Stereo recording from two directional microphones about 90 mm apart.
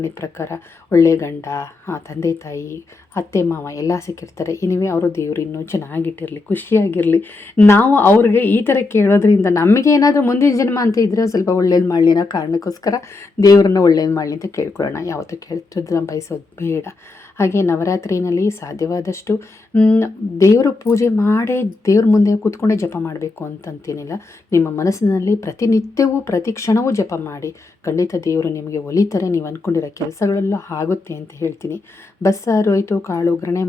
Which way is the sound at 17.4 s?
30° left (ahead or behind).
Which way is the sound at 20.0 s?
35° left (ahead or behind).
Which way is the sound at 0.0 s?
30° left (ahead or behind).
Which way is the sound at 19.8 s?
15° left (ahead or behind).